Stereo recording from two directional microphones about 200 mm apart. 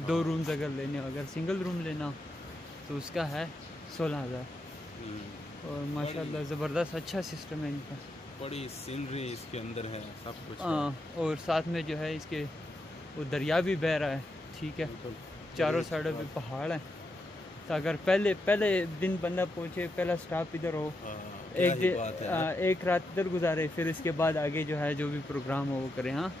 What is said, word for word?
दो रूम्स अगर लेने हो, अगर सिंगल रूम लेना हो तो उसका है सोलह हज़ार। और माशाल्लाह ज़बरदस्त अच्छा सिस्टम है इनका, बड़ी सीनरी इसके अंदर है सब कुछ। हाँ, और साथ में जो है इसके वो दरिया भी बह रहा है, ठीक है, चारों साइडों पे पहाड़ हैं। तो अगर पहले पहले दिन बंदा पहुँचे, पहला स्टॉप इधर हो, एक दिन एक रात इधर गुजारे, फिर इसके बाद आगे जो है जो भी प्रोग्राम हो वो करें। हाँ।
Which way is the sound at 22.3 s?
10° left (ahead or behind).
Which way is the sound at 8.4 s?
30° left (ahead or behind).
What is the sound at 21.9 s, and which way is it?
A man's voice, 35° left (ahead or behind).